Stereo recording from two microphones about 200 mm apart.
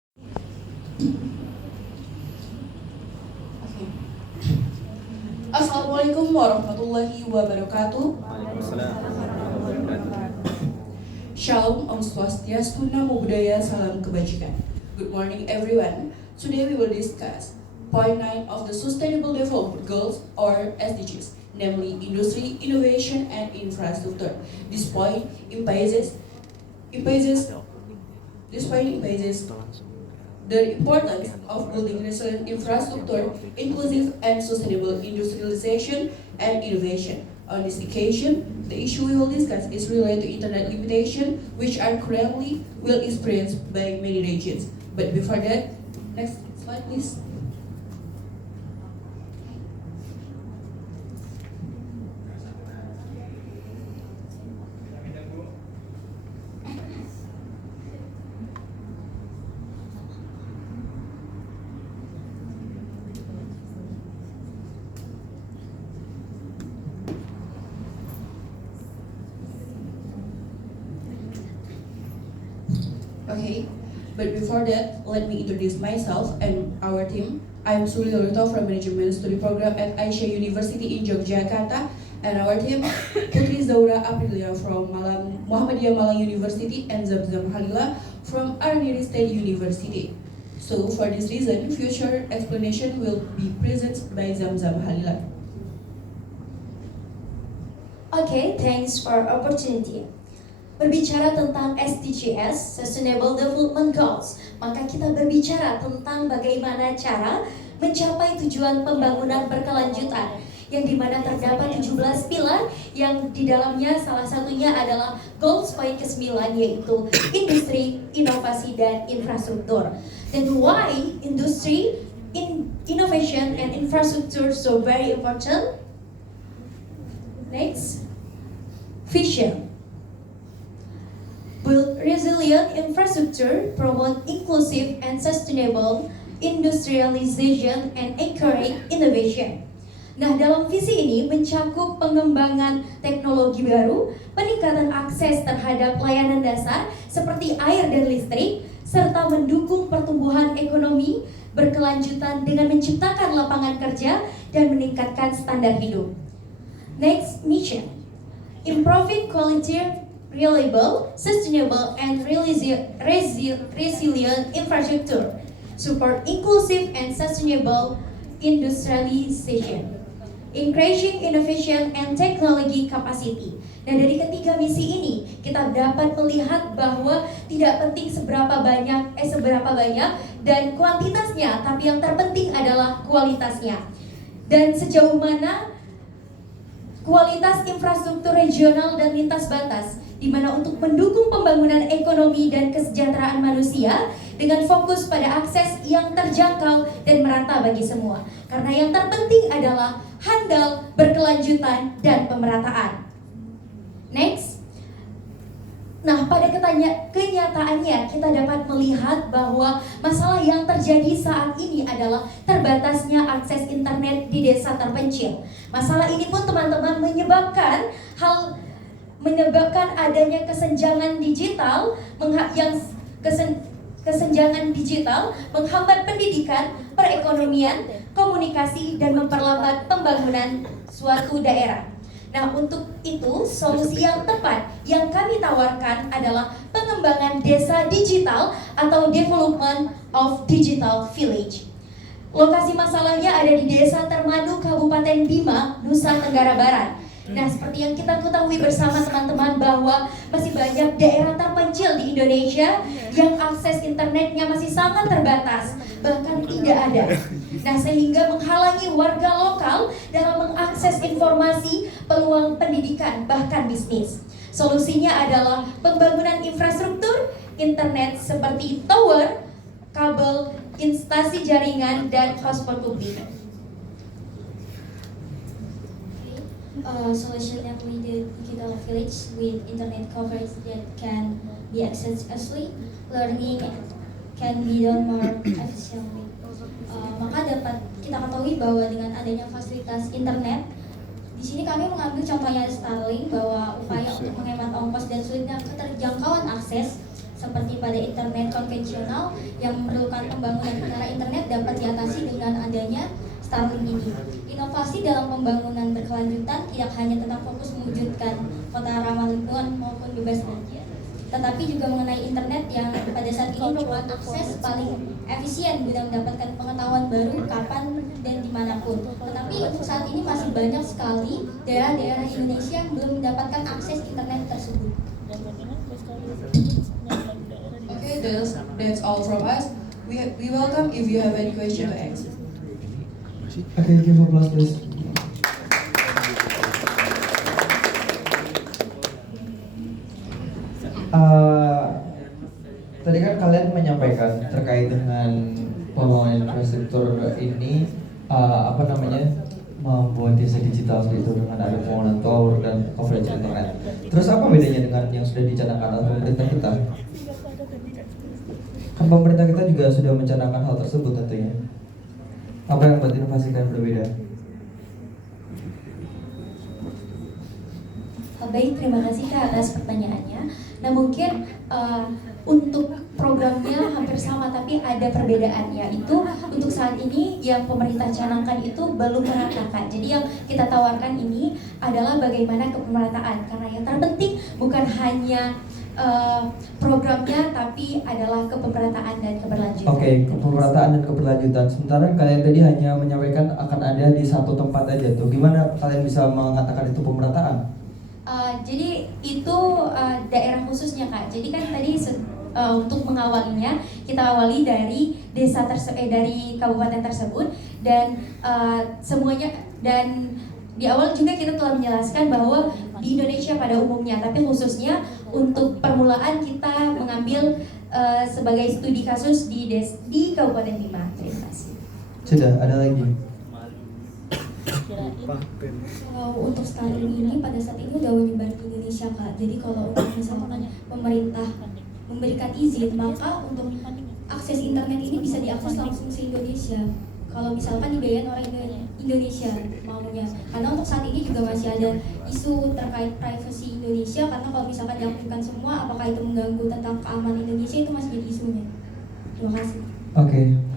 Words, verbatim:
Assalamualaikum warahmatullahi wabarakatuh. Waalaikumsalam warahmatullahi wabarakatuh. Shalom, Om Swastiastu, Namo Buddhaya, Salam Kebajikan. Good morning everyone. Today we will discuss point nine of the Sustainable Development Goals or S D Gs, namely Industry, Innovation and Infrastructure. This point emphasizes, emphasizes, this point emphasizes the importance of building resilient infrastructure, inclusive and sustainable industrialization and innovation. On this occasion, the issue we will discuss is related to internet limitation, which are currently well experienced by many regions. But before that, next slide please. Okay, but before that, let me introduce myself and our team. I'm Suli Lorito from Management Study Program at Aisyah University in Yogyakarta, and our team, Putri Zaura Aprilia from Malang, Muhammadiyah Malang University, and Zamzam Halila from Araniri State University. So for this reason, future explanation will be presented by Zamzam Halila. Okay, thanks for opportunity. Berbicara tentang S D Gs, Sustainable Development Goals, maka kita berbicara tentang bagaimana cara mencapai tujuan pembangunan berkelanjutan, yang dimana terdapat tujuh belas pilar, yang di dalamnya salah satunya adalah Goals point kesembilan, yaitu industri, inovasi, dan infrastruktur. Then why industry, in, innovation, and infrastructure so very important? Next, vision. Build resilient infrastructure, promote inclusive and sustainable industrialization, and encourage innovation. Nah, dalam visi ini mencakup pengembangan teknologi baru, peningkatan akses terhadap layanan dasar seperti air dan listrik, serta mendukung pertumbuhan ekonomi berkelanjutan dengan menciptakan lapangan kerja dan meningkatkan standar hidup. Next, mission. Improving quality, reliable, sustainable, and resilient infrastructure. Support inclusive and sustainable industrialization. Increasing innovation and technology capacity. Dan dari ketiga misi ini, kita dapat melihat bahwa tidak penting seberapa banyak, eh seberapa banyak dan kuantitasnya, tapi yang terpenting adalah kualitasnya. Dan sejauh mana kualitas infrastruktur regional dan lintas batas, di mana untuk mendukung pembangunan ekonomi dan kesejahteraan manusia dengan fokus pada akses yang terjangkau dan merata bagi semua. Karena yang terpenting adalah handal, berkelanjutan, dan pemerataan. Next. Nah, pada ketanya, kenyataannya kita dapat melihat bahwa masalah yang terjadi saat ini adalah terbatasnya akses internet di desa terpencil. Masalah ini pun teman-teman menyebabkan hal menyebabkan adanya kesenjangan digital yang kesen, kesenjangan digital menghambat pendidikan, perekonomian, komunikasi, dan memperlambat pembangunan suatu daerah. Nah, untuk itu solusi yang tepat yang kami tawarkan adalah pengembangan desa digital atau Development of Digital Village. Lokasi masalahnya ada di Desa Termanu, Kabupaten Bima, Nusa Tenggara Barat. Nah, seperti yang kita ketahui bersama teman-teman bahwa masih banyak daerah terpencil di Indonesia yang akses internetnya masih sangat terbatas, bahkan tidak ada. Nah, sehingga menghalangi warga lokal dalam mengakses informasi, peluang pendidikan, bahkan bisnis. Solusinya adalah pembangunan infrastruktur internet seperti tower, kabel, instasi jaringan, dan hotspot publik. Uh, solution that we did Digital Village with internet coverage that can be accessed easily, learning can be done more efficiently. Uh, maka dapat kita ketahui bahwa dengan adanya fasilitas internet, di sini kami mengambil contohnya Starlink, bahwa upaya untuk menghemat ongkos dan sulitnya keterjangkauan akses seperti pada internet konvensional yang memerlukan pembangunan menara internet dapat diatasi dengan adanya Starlink ini. Inovasi dalam pembangunan berkelanjutan tidak hanya tentang fokus mewujudkan kota ramah lingkungan maupun bebas energi, tetapi juga mengenai internet yang pada saat ini merupakan akses paling efisien guna mendapatkan pengetahuan baru kapan dan dimanapun. Tetapi untuk saat ini masih banyak sekali daerah-daerah Indonesia yang belum mendapatkan akses internet tersebut. Okay, that's, that's all from us. We, we welcome if you have any question to ask. Okay, give applause please. Uh, tadi kan kalian menyampaikan terkait dengan pembangunan infrastruktur ini, uh, apa namanya, membuat desa digital itu dengan ada pembangunan tower dan coverage internet. Terus apa bedanya dengan yang sudah dicanangkan oleh pemerintah kita? Kan pemerintah kita juga sudah mencanangkan hal tersebut tentunya. Apa yang membuat inovasi kalian berbeda? Baik, terima kasih Kak atas pertanyaannya. Nah, mungkin uh, untuk programnya hampir sama, tapi ada perbedaannya. Itu untuk saat ini yang pemerintah canangkan itu belum meratakan. Jadi yang kita tawarkan ini adalah bagaimana kepemerataan. Karena yang terpenting bukan hanya Uh, programnya, tapi adalah kepemerataan dan keberlanjutan. Oke, okay, kepemerataan dan keberlanjutan. Sementara kalian tadi hanya menyampaikan akan ada di satu tempat aja tuh. Gimana kalian bisa mengatakan itu pemerataan? Uh, jadi itu uh, daerah khususnya Kak. Jadi kan tadi uh, untuk mengawalinya kita awali dari desa tersebut, eh, dari kabupaten tersebut dan uh, semuanya dan di awal juga kita telah menjelaskan bahwa di Indonesia pada umumnya, tapi khususnya untuk permulaan kita mengambil uh, sebagai studi kasus di des di Kabupaten Bima. Terima kasih. Sudah, ada lagi? Kalau untuk Starlink ini pada saat ini udah menyebar di Indonesia Kak. Jadi kalau untuk misalnya pemerintah memberikan izin, maka untuk akses internet ini bisa diakses langsung se Indonesia. Kalau misalkan dibiayain orang Indonesia maunya, karena untuk saat ini juga masih ada isu terkait privacy Indonesia, karena kalau misalkan diaktifkan semua, apakah itu mengganggu tentang keamanan Indonesia, itu masih jadi isunya. Terima kasih. Oke. Okay.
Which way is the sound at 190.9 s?
50° left (ahead or behind).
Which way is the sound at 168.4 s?
55° left (ahead or behind).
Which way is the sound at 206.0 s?
50° left (ahead or behind).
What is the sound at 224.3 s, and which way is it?
A woman's voice, 55° left (ahead or behind).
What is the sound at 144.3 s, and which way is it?
A woman's voice, 55° left (ahead or behind).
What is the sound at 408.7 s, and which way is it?
A woman's voice, 50° left (ahead or behind).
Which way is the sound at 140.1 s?
55° left (ahead or behind).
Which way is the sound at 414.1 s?
50° left (ahead or behind).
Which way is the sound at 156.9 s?
55° left (ahead or behind).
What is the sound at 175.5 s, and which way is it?
A woman's voice, 50° left (ahead or behind).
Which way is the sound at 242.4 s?
50° left (ahead or behind).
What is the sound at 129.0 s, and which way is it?
A woman's voice, 50° left (ahead or behind).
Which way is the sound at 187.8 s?
55° left (ahead or behind).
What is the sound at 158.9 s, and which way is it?
A woman's voice, 55° left (ahead or behind).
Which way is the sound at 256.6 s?
55° left (ahead or behind).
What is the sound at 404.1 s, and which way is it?
A woman's voice, 50° left (ahead or behind).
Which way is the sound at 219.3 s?
50° left (ahead or behind).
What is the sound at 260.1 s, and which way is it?
A woman's voice, 50° left (ahead or behind).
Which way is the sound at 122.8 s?
50° left (ahead or behind).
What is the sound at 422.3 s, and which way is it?
A woman's voice, 55° left (ahead or behind).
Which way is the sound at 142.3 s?
50° left (ahead or behind).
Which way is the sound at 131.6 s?
50° left (ahead or behind).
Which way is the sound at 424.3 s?
35° right (ahead or behind).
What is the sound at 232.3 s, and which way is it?
A woman's voice, 55° left (ahead or behind).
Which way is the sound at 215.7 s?
55° left (ahead or behind).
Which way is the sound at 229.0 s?
55° left (ahead or behind).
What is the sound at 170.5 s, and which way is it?
A woman's voice, 50° left (ahead or behind).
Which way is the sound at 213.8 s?
50° left (ahead or behind).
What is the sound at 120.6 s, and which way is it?
A woman's voice, 50° left (ahead or behind).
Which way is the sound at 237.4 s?
50° left (ahead or behind).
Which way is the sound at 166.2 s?
55° left (ahead or behind).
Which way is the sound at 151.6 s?
50° left (ahead or behind).